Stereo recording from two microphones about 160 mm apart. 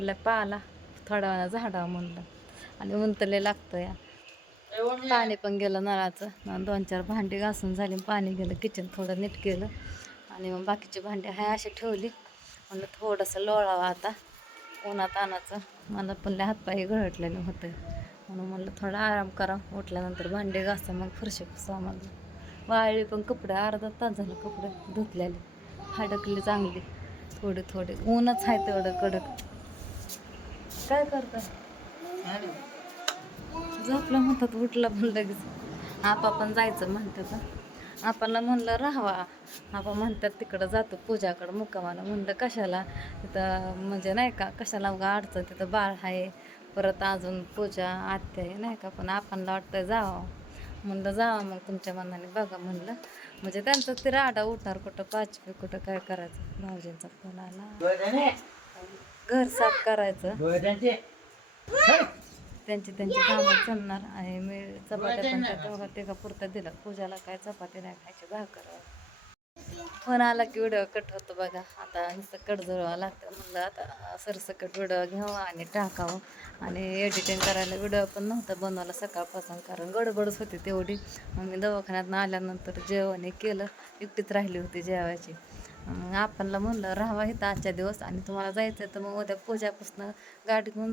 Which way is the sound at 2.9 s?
Centre (ahead or behind).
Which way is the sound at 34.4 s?
5° left (ahead or behind).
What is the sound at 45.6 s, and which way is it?
A woman's voice, centre (ahead or behind).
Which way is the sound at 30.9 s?
5° left (ahead or behind).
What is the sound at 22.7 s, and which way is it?
A woman's voice, centre (ahead or behind).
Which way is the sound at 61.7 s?
30° right (ahead or behind).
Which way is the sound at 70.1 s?
Centre (ahead or behind).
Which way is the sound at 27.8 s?
5° left (ahead or behind).